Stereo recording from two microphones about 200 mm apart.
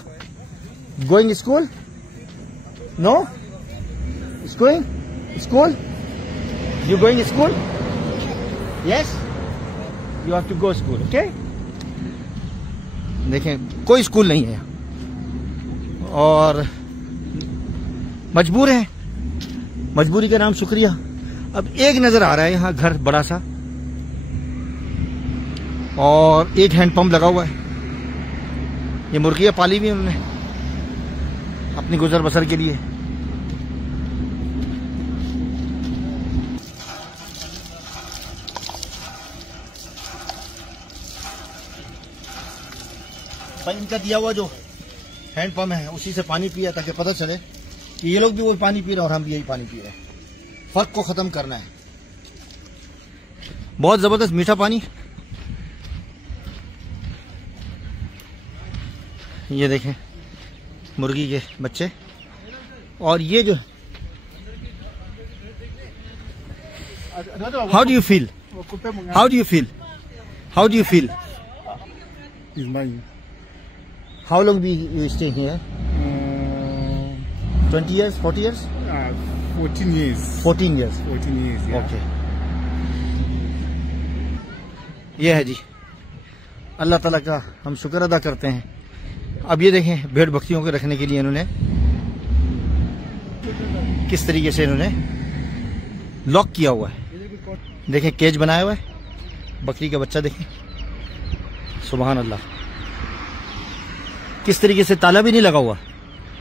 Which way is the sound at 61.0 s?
Centre (ahead or behind).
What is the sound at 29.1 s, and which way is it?
A man's voice, 5° left (ahead or behind).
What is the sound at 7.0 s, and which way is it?
Speech, 10° left (ahead or behind).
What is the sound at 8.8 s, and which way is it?
Speech, centre (ahead or behind).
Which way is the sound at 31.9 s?
5° left (ahead or behind).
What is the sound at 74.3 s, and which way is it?
A man's voice, 20° left (ahead or behind).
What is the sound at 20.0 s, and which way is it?
A man's voice, 25° left (ahead or behind).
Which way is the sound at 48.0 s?
35° left (ahead or behind).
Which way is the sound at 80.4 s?
20° left (ahead or behind).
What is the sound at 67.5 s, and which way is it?
A man's voice, centre (ahead or behind).